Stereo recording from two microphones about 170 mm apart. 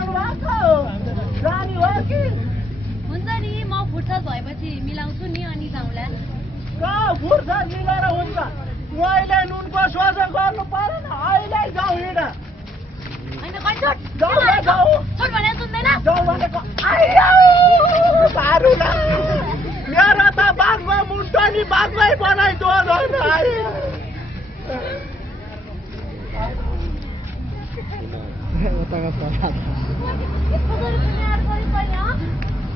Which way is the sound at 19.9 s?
Centre (ahead or behind).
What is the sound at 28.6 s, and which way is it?
Speech, 50° right (ahead or behind).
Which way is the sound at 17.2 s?
15° left (ahead or behind).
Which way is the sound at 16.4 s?
Centre (ahead or behind).